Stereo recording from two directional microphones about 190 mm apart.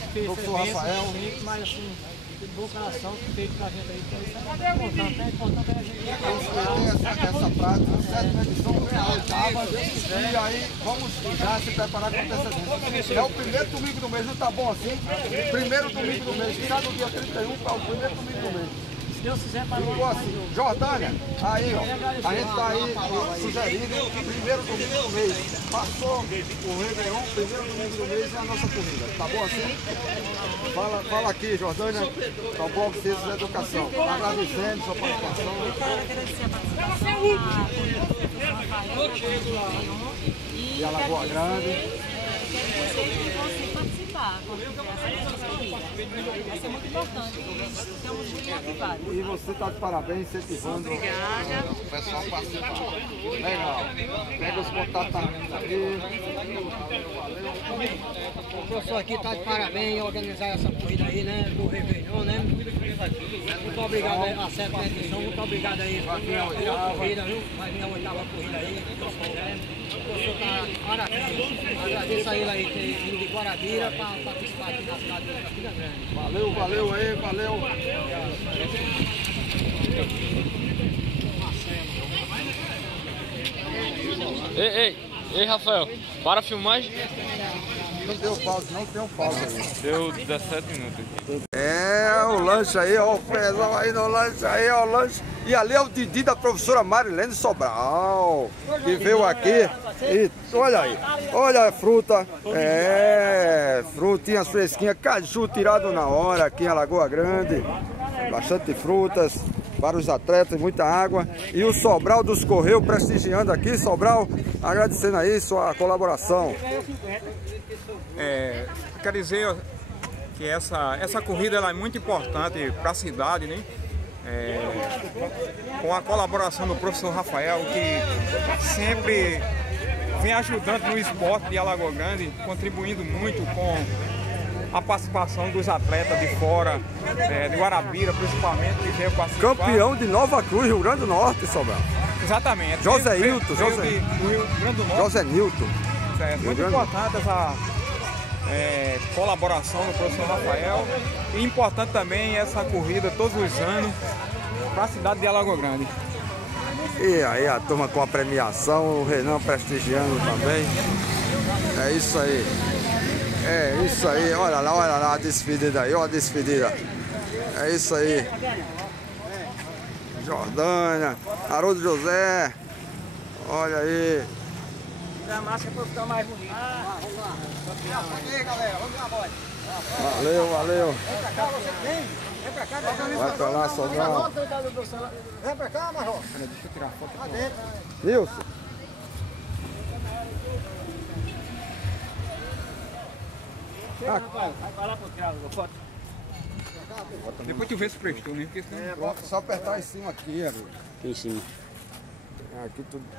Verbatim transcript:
fez esse evento bonito, mas assim, de bom coração que fez pra gente aí. Então, é importante, é importante a gente essa, essa prática, sétima edição, a oitava, e aí vamos já se preparar com antecedência. É o primeiro domingo do mês, não tá bom assim? Primeiro domingo do mês, já no dia trinta e um para o primeiro domingo do mês. Se Deus quiser, para o assim, Jordânia, aí ó, a gente está aí sugerindo, primeiro domingo do mês, passou o Réveillon, primeiro domingo do mês é a nossa corrida, tá bom assim? Fala, fala aqui, Jordânia, ao Bloco Ciências da Educação, agradecendo sua participação. Eu quero agradecer a participação da Réveillon e a Lagoa Grande. Quero que vocês possam participar quando tiver essa corrida. Vai ser muito importante, porque estamos muito motivados. E você está de parabéns, incentivando o pessoal a participar. Legal. Pega os contatos aqui. O professor aqui está de parabéns em organizar essa corrida aí, né? Do Réveillon, né? Muito obrigado aí, a sétima edição. Muito obrigado aí pela corrida, viu? Vai vir a oitava corrida aí, se Deus quiser. O professor está de parabéns. Agradeço a ele aí ter vindo de Guarabira para participar aqui na cidade de Campina Grande. Valeu, valeu aí, valeu. Ei, ei, ei, Rafael, para a filmagem. Não deu pausa, não tem um pausa aí. Deu dezessete minutos. É, o lanche aí, ó, o pessoal aí no lanche aí, ó, o lanche. E ali é o Didi da professora Marilene Sobral, que veio aqui e olha aí, olha a fruta, é, frutinhas fresquinhas, caju tirado na hora aqui em Lagoa Grande, bastante frutas para os atletas, muita água. E o Sobral dos Correios prestigiando aqui, Sobral, agradecendo aí sua colaboração. É, quer dizer que essa, essa corrida ela é muito importante para a cidade, né? É, com a colaboração do professor Rafael, que sempre vem ajudando no esporte de Alagoa Grande, contribuindo muito com a participação dos atletas de fora, é, de Guarabira principalmente, que veio participar. Campeão de Nova Cruz, Rio Grande do Norte, Sobral. Exatamente. José Nilton. José Rio Grande do Norte. José Nilton. É muito importante essa é, colaboração do professor Rafael. E importante também essa corrida todos os anos para a cidade de Alagoa Grande. E aí a turma com a premiação, o Renan prestigiando também. É isso aí. É isso aí. Olha lá, olha lá a despedida aí, olha a despedida. É isso aí. Jordânia, Haroldo José. Olha aí. A máscara para ficar mais bonita. Ah, vamos lá. Vamos aí, galera. Vamos lá, boy. Valeu, valeu. Vem pra cá, você vem. Vem pra cá, vai pra lá, Sobral. Vem pra cá, Marrom. Deixa eu tirar a foto. Lá dentro. Nilson. Chega, rapaz. Vai lá pro tirar a foto. Depois tu vê se prestou, né? Porque senão... É, só apertar em cima aqui, amigo. Em cima. Aqui tudo.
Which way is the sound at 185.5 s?
15° left (ahead or behind).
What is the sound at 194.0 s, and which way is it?
Speech, 30° right (ahead or behind).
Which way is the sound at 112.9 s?
15° left (ahead or behind).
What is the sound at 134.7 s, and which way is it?
Speech, 5° right (ahead or behind).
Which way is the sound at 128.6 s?
50° left (ahead or behind).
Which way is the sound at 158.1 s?
10° left (ahead or behind).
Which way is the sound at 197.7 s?
65° left (ahead or behind).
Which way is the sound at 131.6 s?
10° right (ahead or behind).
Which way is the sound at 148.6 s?
15° right (ahead or behind).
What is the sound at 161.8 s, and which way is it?
Speech, 5° left (ahead or behind).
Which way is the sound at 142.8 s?
10° left (ahead or behind).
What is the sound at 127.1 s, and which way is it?
Speech, centre (ahead or behind).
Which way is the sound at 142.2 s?
10° right (ahead or behind).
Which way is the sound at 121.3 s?
30° left (ahead or behind).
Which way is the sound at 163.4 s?
10° left (ahead or behind).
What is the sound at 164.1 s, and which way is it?
Speech, centre (ahead or behind).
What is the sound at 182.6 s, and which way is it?
Speech, centre (ahead or behind).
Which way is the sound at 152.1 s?
45° left (ahead or behind).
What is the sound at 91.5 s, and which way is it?
Speech, 10° left (ahead or behind).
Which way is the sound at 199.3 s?
20° right (ahead or behind).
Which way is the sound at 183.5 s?
15° left (ahead or behind).